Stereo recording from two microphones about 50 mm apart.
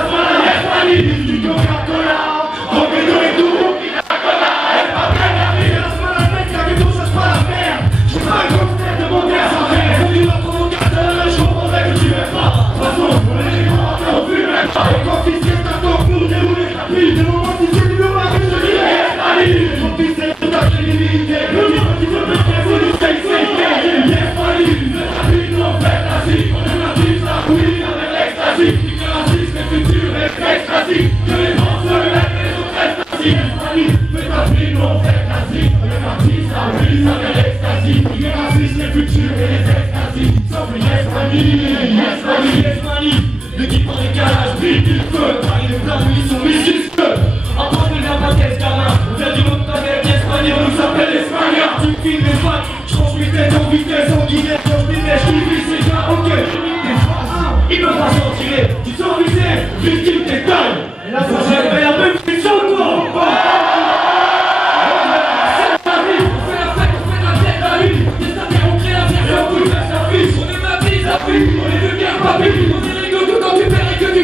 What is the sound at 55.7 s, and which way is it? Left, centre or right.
Music, centre.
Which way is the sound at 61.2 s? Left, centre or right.
Centre.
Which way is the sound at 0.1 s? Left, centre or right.
Centre.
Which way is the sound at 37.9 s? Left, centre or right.
Centre.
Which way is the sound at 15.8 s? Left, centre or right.
Centre.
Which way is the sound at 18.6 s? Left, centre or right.
Centre.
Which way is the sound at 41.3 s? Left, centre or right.
Right.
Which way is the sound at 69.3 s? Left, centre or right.
Centre.